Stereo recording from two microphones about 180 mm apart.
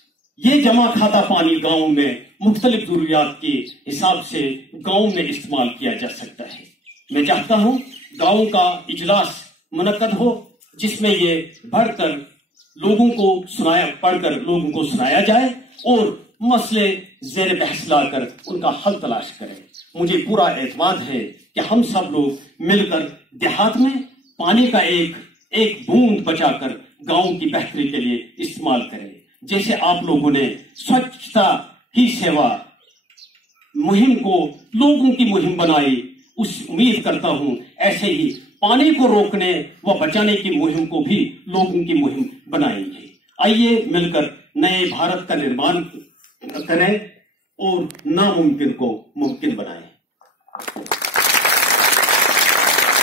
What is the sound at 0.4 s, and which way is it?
A man's voice, 45° left (ahead or behind).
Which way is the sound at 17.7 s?
35° left (ahead or behind).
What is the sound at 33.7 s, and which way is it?
Speech, 35° left (ahead or behind).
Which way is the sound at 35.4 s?
35° left (ahead or behind).